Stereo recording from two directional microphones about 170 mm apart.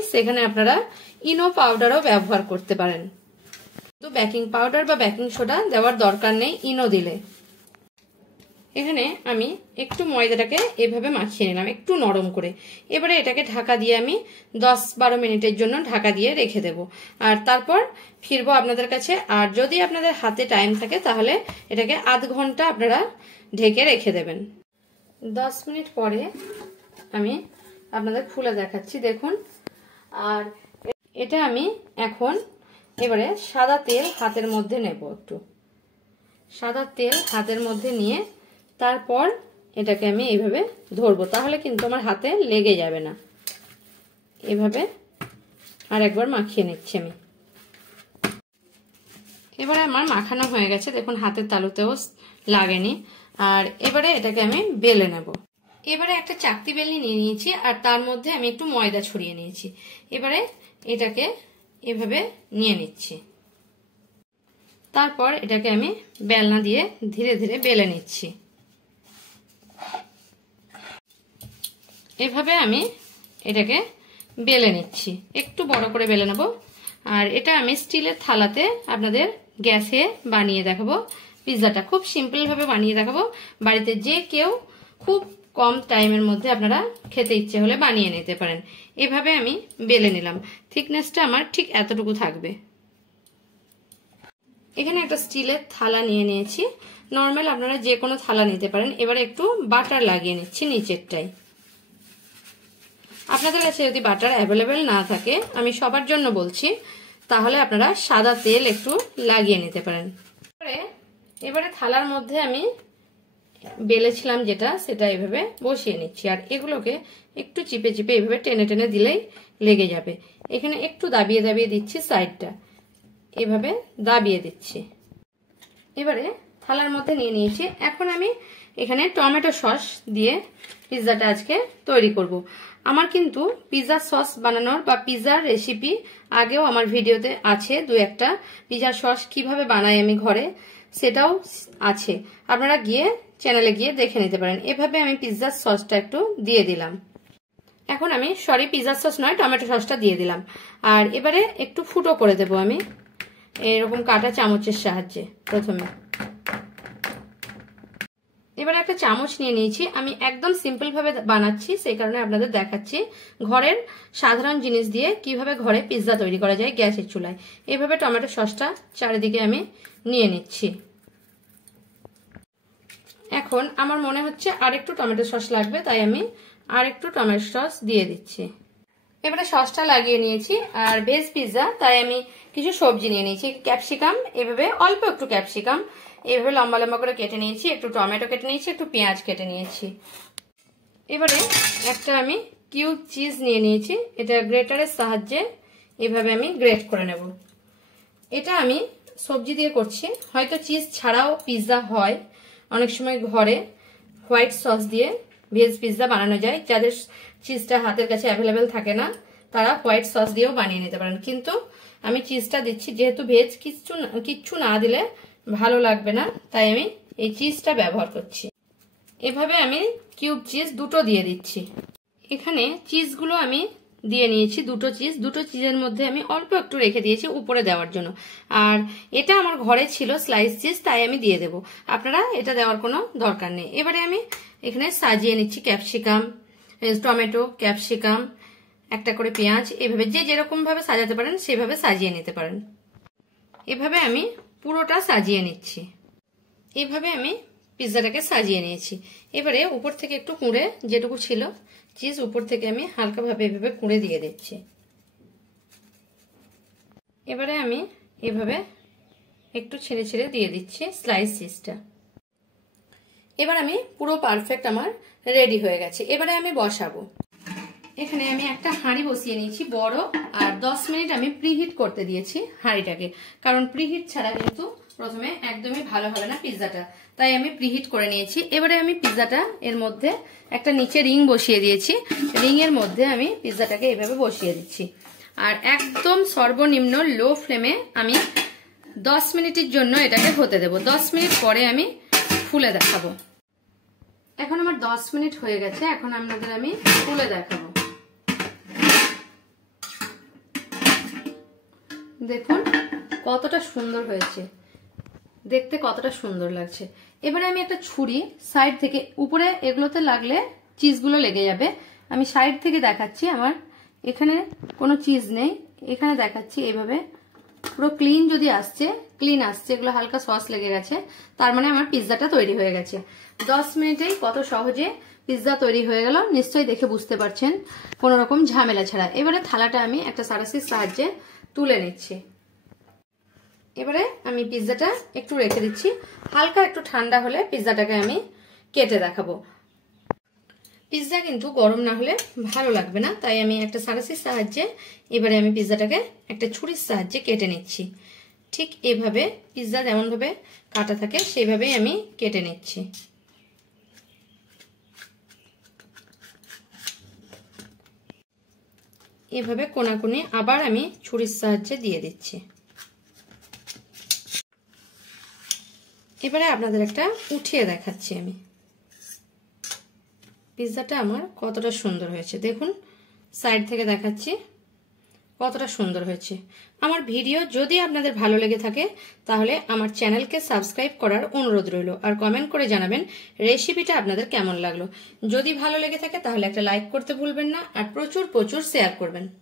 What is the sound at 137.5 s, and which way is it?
A woman's voice, 50° left (ahead or behind).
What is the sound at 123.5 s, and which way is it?
A woman's voice, 30° left (ahead or behind).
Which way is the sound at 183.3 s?
20° left (ahead or behind).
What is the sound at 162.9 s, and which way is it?
A woman's voice, 35° left (ahead or behind).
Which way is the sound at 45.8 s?
35° left (ahead or behind).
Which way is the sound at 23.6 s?
50° left (ahead or behind).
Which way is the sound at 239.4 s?
55° left (ahead or behind).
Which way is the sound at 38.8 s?
35° left (ahead or behind).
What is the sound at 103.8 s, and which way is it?
A woman's voice, 35° left (ahead or behind).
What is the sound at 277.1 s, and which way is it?
A woman's voice, 60° left (ahead or behind).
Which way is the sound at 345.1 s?
50° left (ahead or behind).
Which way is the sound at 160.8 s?
40° left (ahead or behind).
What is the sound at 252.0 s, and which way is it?
Speech, 55° left (ahead or behind).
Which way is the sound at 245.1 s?
45° left (ahead or behind).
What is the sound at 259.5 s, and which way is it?
A woman's voice, 40° left (ahead or behind).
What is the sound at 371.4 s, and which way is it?
A woman's voice, 40° left (ahead or behind).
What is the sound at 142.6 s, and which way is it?
A woman's voice, 50° left (ahead or behind).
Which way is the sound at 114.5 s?
35° left (ahead or behind).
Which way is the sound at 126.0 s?
45° left (ahead or behind).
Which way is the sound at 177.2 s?
35° left (ahead or behind).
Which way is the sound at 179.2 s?
20° left (ahead or behind).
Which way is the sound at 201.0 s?
35° left (ahead or behind).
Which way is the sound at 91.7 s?
40° left (ahead or behind).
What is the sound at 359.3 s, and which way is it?
A woman's voice, 40° left (ahead or behind).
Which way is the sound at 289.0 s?
65° left (ahead or behind).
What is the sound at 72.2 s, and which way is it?
A woman's voice, 35° left (ahead or behind).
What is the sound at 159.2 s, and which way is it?
Speech, 35° left (ahead or behind).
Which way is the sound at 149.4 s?
40° left (ahead or behind).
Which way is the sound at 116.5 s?
30° left (ahead or behind).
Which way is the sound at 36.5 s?
35° left (ahead or behind).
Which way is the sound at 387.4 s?
45° left (ahead or behind).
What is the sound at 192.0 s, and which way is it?
A woman's voice, 40° left (ahead or behind).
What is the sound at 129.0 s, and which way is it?
A woman's voice, 45° left (ahead or behind).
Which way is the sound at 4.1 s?
25° left (ahead or behind).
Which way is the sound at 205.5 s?
35° left (ahead or behind).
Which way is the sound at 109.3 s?
35° left (ahead or behind).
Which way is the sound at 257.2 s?
40° left (ahead or behind).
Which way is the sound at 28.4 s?
40° left (ahead or behind).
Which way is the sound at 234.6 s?
50° left (ahead or behind).